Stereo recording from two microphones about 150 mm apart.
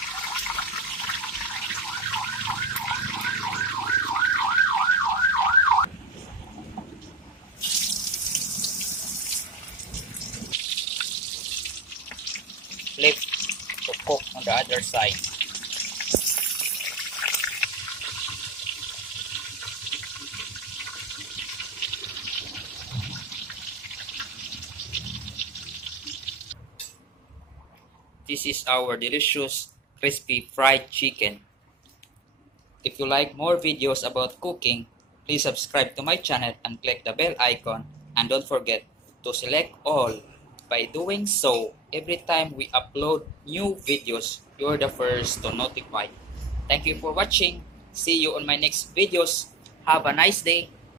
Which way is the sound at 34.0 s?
25° left (ahead or behind).